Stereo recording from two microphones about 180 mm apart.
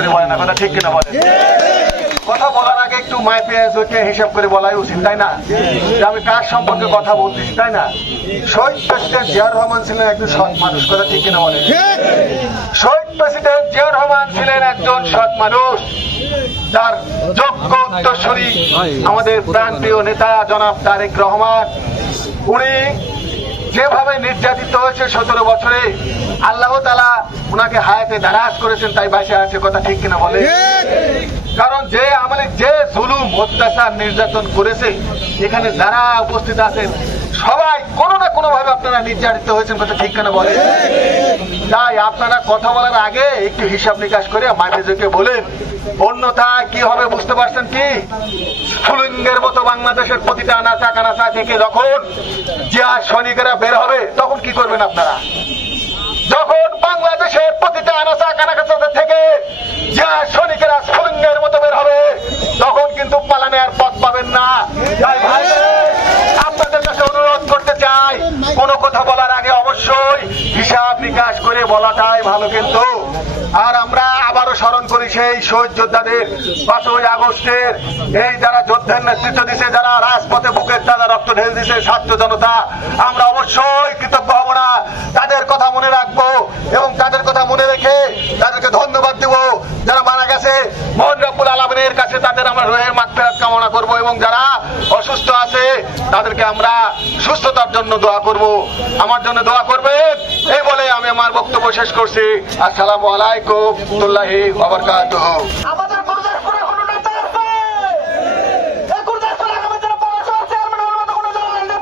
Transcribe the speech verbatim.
এখন ঠিক কিনা বলেন? কথা বলার আগে একটু মায় পেঁয়াজকে হিসাব করে বলাই উচিত, তাই না? যে আমি কার সম্পর্কে কথা বলতেছি, তাই না? শহীদ প্রেসিডেন্ট জিয়াউর রহমান ছিলেন একজন সৎ মানুষ, কথা ঠিক কিনা বলেন? শহীদ প্রেসিডেন্ট জিয়াউর রহমান ছিলেন একজন সৎ মানুষ, তার যোগ্য উত্তরসূরি আমাদের প্রাণপ্রিয় নেতা জনাব তারেক রহমান। উনি যেভাবে নির্যাতিত হয়েছে সতেরো বছরে, আল্লাহ তাআলা উনাকে হায়াতে দারাজ করেছেন, তাই বাইসে আছে, কথা ঠিক কিনা বলে? কারণ যে আমলে যে জুলুম অত্যাচার নির্যাতন করেছে, এখানে যারা উপস্থিত আছেন সবাই কোনো না কোনো ভাবে আপনারা নির্যাতিত হয়েছেন, কথা ঠিক কিনা বলে? তাই আপনারা কথা বলার আগে একটু হিসাব নিকাশ করে মাইফেজকে বলেন, অন্যথায় কি হবে বুঝতে পারছেন কি? ফুলিঙ্গের মতো বাংলাদেশের প্রতিটা আনাচা কানাচা থেকে যখন জিয়া সৈনিকেরা বের হবে, তখন কি করবেন আপনারা? যখন বাংলাদেশের প্রতিটা আনাচা কানাচা থেকে জিয়া সৈনিকেরা ফুলিঙ্গের মতো বের হবে, তখন কিন্তু পালানোর পথ পাবেন না। তাই ভাই আপনাদের কাছে অনুরোধ করতে চাই, কোনো কথা বলার আগে অবশ্যই হিসাব নিকাশ করে বলাটাই ভালো। কিন্তু আর আমরা আবারও স্মরণ করি সেই শহীদ যোদ্ধাদের, পাঁচই আগস্টের এই যারা যুদ্ধের নেতৃত্ব দিছে, যারা রাজপথে বুকের তাজা রক্ত ঢেলে দিছে ছাত্র জনতা, আমরা অবশ্যই কৃতজ্ঞ হব না, তাদের কথা মনে রাখবো এবং তাদের কথা মনে রেখে তাদেরকে ধন্যবাদ দেব। যারা মারা গেছে মহান রব্বুল আলামিনের কাছে তাদের আমরা রুহের মাগফিরাত কামনা করব এবং যারা অসুস্থ আছে তাদেরকে আমরা সুস্থতার জন্য দোয়া করব। আমার জন্য দোয়া করবেন, এই বলে আমি আমার বক্তব্য শেষ করছি। আসসালামু আলাইকুম ওয়া রাহমাতুল্লাহি ওয়া বারাকাতুহু। আমাদের গুরুদাসপুরে কোনো নেতা আছে?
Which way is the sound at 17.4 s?
5° left (ahead or behind).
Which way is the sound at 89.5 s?
15° left (ahead or behind).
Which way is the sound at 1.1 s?
60° left (ahead or behind).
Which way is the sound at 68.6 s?
10° left (ahead or behind).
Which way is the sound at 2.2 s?
15° left (ahead or behind).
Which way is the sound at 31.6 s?
10° left (ahead or behind).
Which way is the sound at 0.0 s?
10° left (ahead or behind).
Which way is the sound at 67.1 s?
10° left (ahead or behind).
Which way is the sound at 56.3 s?
10° left (ahead or behind).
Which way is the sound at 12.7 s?
20° left (ahead or behind).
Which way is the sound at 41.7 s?
5° left (ahead or behind).